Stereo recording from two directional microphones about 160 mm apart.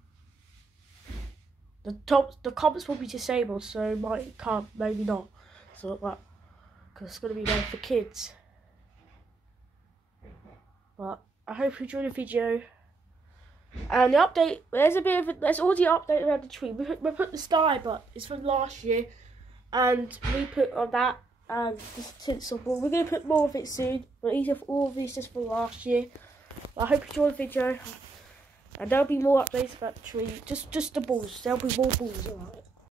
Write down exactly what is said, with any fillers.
The top, the comments will be disabled, so might can't, maybe not. So like that, because it's gonna be made for kids. But I hope you enjoyed the video. And the update, there's a bit of a, there's already an update around the tree. We put, we put the sky, but it's from last year, and we put on that and this tinsel ball. We're gonna put more of it soon, but these are all of these just from last year. But I hope you enjoyed the video. And there'll be more updates about the tree. Just just the balls. There'll be more balls, alright.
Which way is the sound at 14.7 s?
15° left (ahead or behind).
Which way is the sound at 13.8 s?
5° left (ahead or behind).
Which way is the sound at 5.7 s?
5° left (ahead or behind).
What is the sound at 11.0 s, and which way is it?
Speech, 5° right (ahead or behind).